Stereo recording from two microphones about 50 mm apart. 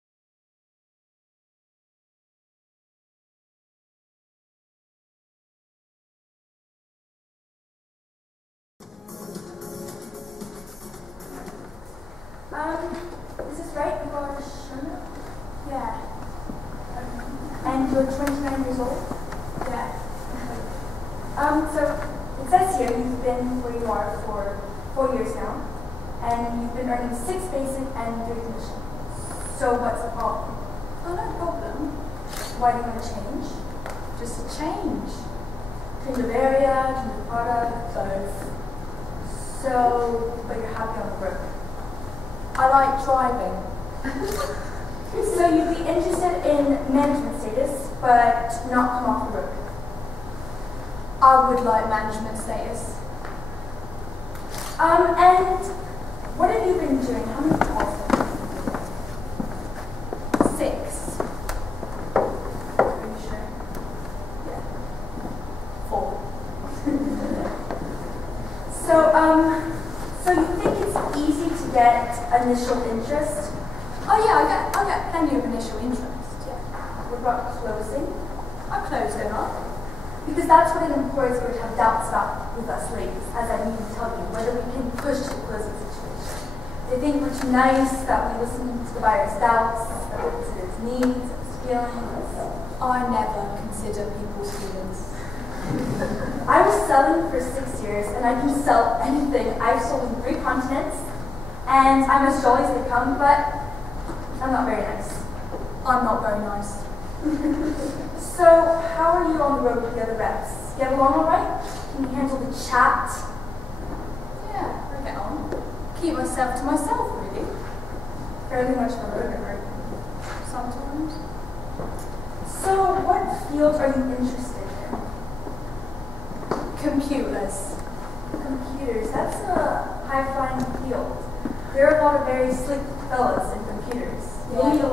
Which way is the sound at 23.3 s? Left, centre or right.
Centre.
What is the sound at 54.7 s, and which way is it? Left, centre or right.
A woman's voice, centre.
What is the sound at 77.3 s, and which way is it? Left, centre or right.
A woman's voice, centre.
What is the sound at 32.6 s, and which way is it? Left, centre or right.
Speech, centre.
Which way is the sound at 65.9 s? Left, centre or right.
Centre.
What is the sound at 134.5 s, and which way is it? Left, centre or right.
A woman's voice, centre.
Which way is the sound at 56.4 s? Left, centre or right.
Centre.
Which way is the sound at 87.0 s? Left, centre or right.
Centre.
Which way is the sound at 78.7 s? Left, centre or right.
Centre.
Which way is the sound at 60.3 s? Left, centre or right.
Centre.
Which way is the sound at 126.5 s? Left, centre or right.
Centre.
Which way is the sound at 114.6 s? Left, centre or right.
Centre.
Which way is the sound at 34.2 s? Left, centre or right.
Centre.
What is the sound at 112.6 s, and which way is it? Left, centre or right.
A woman's voice, centre.